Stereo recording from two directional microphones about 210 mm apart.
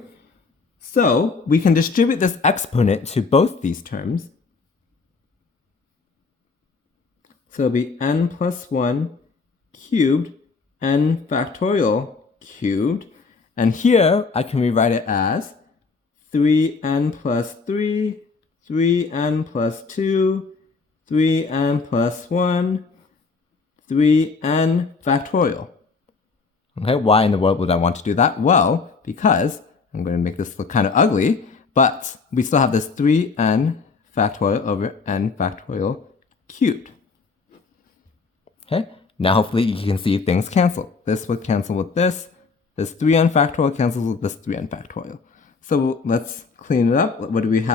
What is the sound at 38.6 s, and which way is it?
Speech, 25° left (ahead or behind).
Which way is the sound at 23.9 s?
35° left (ahead or behind).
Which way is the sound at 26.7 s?
25° left (ahead or behind).